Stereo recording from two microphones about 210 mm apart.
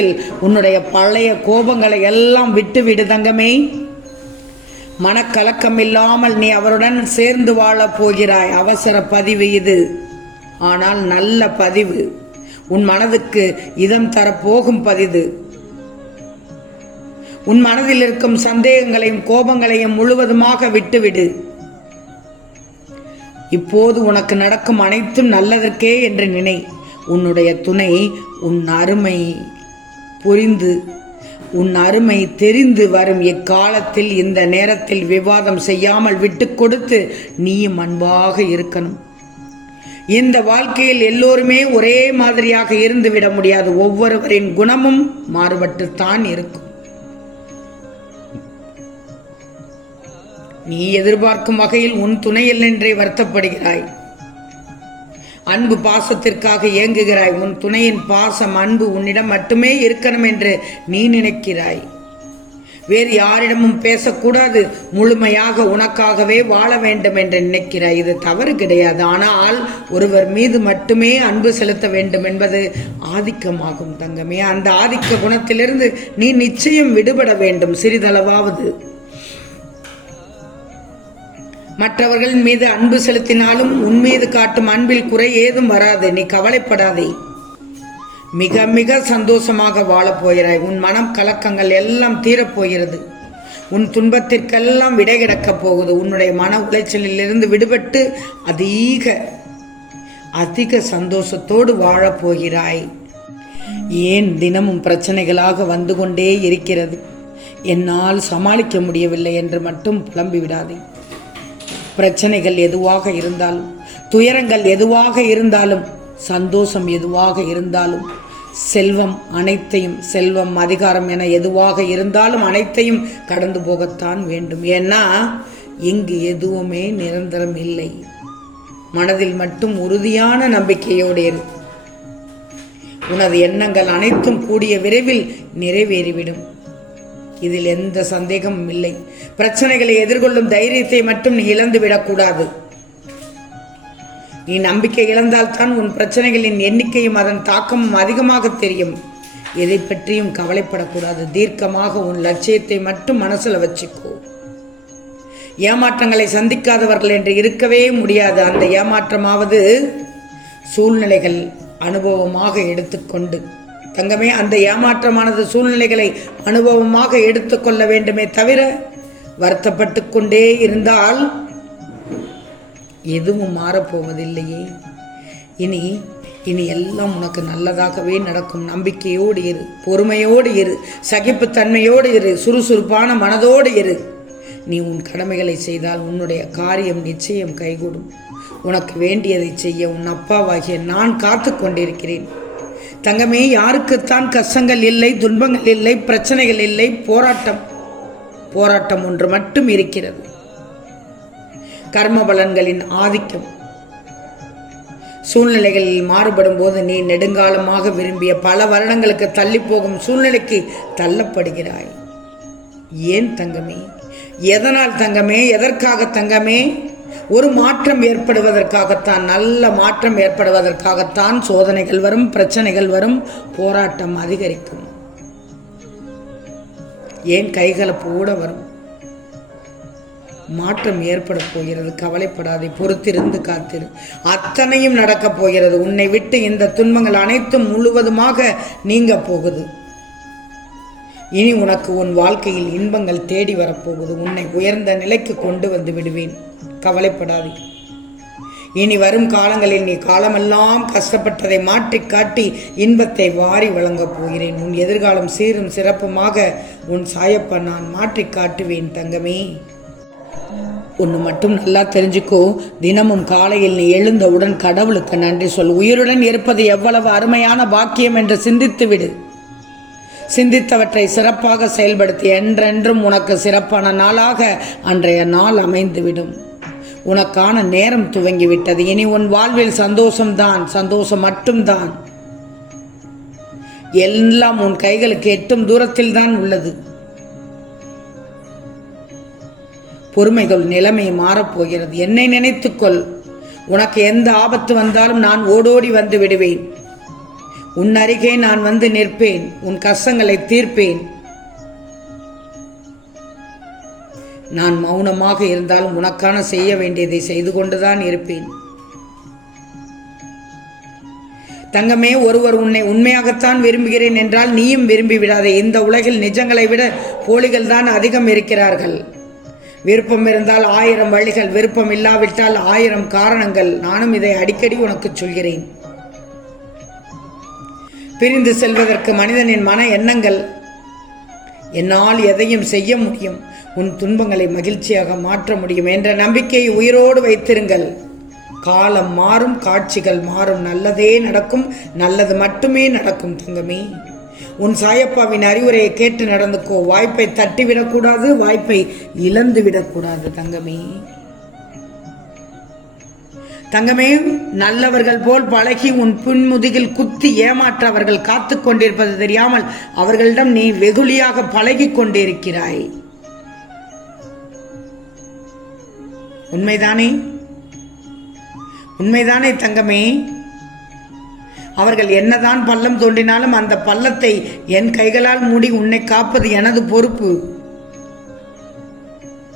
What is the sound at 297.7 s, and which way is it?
Speech, 35° left (ahead or behind).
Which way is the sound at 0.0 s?
35° left (ahead or behind).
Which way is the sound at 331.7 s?
45° left (ahead or behind).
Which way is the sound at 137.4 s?
45° left (ahead or behind).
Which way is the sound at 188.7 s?
40° left (ahead or behind).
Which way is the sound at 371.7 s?
45° left (ahead or behind).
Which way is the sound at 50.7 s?
45° left (ahead or behind).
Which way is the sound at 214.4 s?
45° left (ahead or behind).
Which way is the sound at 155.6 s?
40° left (ahead or behind).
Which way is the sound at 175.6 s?
45° left (ahead or behind).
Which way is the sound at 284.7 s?
35° left (ahead or behind).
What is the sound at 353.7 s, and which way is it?
A man's voice, 40° left (ahead or behind).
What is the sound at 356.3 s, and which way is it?
A man's voice, 35° left (ahead or behind).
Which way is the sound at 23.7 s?
35° left (ahead or behind).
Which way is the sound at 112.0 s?
35° left (ahead or behind).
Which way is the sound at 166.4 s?
40° left (ahead or behind).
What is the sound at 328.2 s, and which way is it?
A woman's voice, 45° left (ahead or behind).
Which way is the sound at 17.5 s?
35° left (ahead or behind).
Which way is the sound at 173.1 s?
45° left (ahead or behind).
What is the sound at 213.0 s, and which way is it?
A woman's voice, 40° left (ahead or behind).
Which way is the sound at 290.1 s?
35° left (ahead or behind).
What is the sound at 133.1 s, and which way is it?
A woman's voice, 40° left (ahead or behind).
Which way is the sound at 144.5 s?
45° left (ahead or behind).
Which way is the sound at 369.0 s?
45° left (ahead or behind).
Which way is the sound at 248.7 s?
45° left (ahead or behind).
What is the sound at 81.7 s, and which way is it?
A man's voice, 45° left (ahead or behind).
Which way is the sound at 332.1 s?
40° left (ahead or behind).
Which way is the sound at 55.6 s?
40° left (ahead or behind).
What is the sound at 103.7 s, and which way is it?
Speech, 35° left (ahead or behind).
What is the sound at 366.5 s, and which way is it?
A man's voice, 45° left (ahead or behind).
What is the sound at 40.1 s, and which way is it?
A man's voice, 40° left (ahead or behind).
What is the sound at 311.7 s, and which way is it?
A man's voice, 40° left (ahead or behind).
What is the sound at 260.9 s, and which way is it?
Speech, 35° left (ahead or behind).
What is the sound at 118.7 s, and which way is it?
Speech, 35° left (ahead or behind).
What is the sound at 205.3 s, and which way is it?
A man's voice, 45° left (ahead or behind).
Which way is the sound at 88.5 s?
50° left (ahead or behind).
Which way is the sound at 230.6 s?
40° left (ahead or behind).